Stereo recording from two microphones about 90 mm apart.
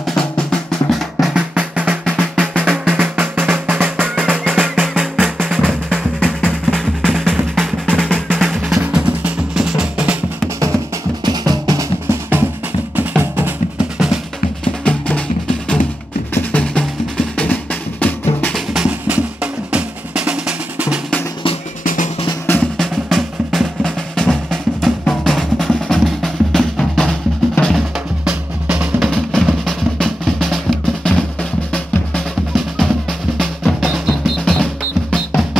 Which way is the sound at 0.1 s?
5° left (ahead or behind).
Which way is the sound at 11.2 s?
45° right (ahead or behind).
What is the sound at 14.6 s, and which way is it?
Music, 15° left (ahead or behind).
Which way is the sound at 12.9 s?
20° right (ahead or behind).